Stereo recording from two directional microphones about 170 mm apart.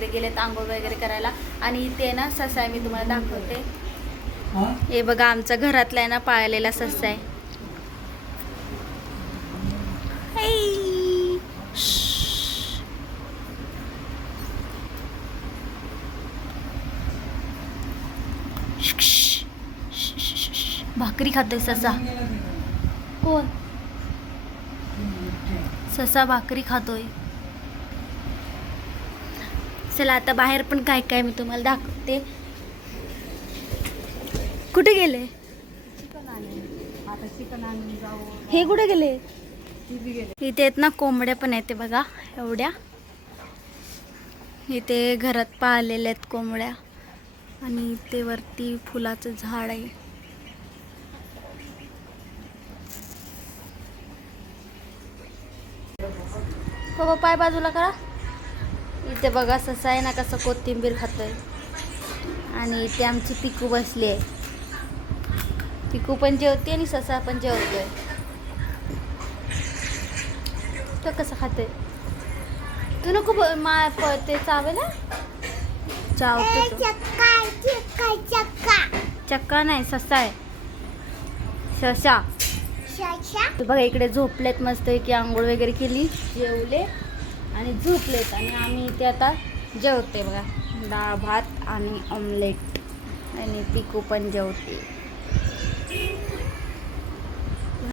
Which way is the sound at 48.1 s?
10° left (ahead or behind).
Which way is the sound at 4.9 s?
Centre (ahead or behind).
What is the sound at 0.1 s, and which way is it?
A woman's voice, 10° right (ahead or behind).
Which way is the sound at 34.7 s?
15° right (ahead or behind).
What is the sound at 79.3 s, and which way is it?
A woman's voice, 10° left (ahead or behind).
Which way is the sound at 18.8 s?
5° right (ahead or behind).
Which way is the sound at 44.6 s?
Centre (ahead or behind).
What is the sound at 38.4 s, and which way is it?
A woman's voice, 45° right (ahead or behind).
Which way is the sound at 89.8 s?
15° left (ahead or behind).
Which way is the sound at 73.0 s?
5° left (ahead or behind).